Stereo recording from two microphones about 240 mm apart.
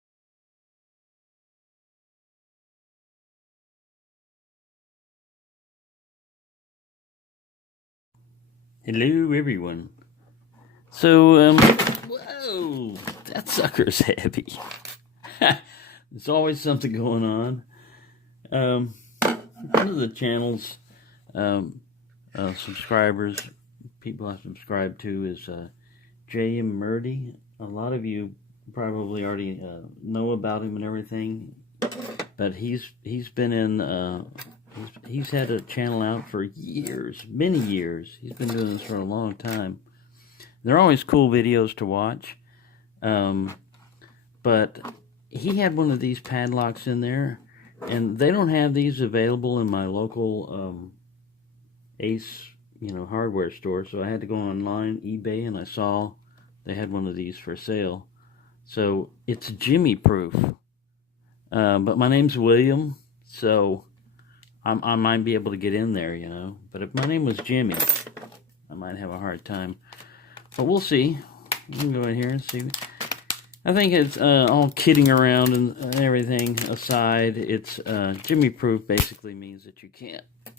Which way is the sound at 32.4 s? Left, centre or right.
Left.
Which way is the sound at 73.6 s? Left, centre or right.
Left.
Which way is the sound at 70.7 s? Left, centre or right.
Left.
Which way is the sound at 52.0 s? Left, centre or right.
Left.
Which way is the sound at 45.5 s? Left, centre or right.
Left.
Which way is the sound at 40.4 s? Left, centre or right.
Left.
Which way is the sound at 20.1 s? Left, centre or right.
Left.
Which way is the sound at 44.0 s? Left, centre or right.
Left.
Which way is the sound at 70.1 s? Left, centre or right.
Left.